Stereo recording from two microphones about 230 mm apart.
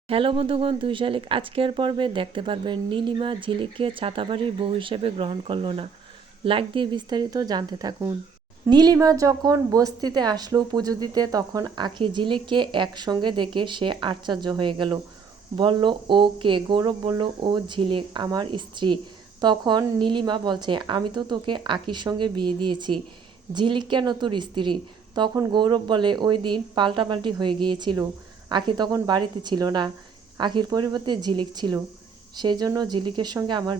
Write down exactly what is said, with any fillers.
Hello বন্ধুগণ, দুই শালিক আজকের পর্বে দেখতে পারবেন নীলিমা ঝিলিককে ছাতাবাড়ির বউ হিসেবে গ্রহণ করল না। লাইক দিয়ে বিস্তারিত জানতে থাকুন। নীলিমা যখন বস্তিতে আসলো পুজো দিতে, তখন আখি ঝিলিককে একসঙ্গে দেখে সে আশ্চর্য হয়ে গেল। বলল, ও কে? গৌরব বলল, ও ঝিলিক, আমার স্ত্রী। তখন নীলিমা বলছে, আমি তো তোকে আখির সঙ্গে বিয়ে দিয়েছি, ঝিলিক কেন তোর স্ত্রী? তখন গৌরব বলে, ওই দিন পাল্টাপাল্টি হয়ে গিয়েছিল, আখি তখন বাড়িতে ছিল না, আখির পরিবর্তে ঝিলিক ছিল, সেই জন্য ঝিলিকের সঙ্গে আমার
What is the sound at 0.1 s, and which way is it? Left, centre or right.
A woman's voice, right.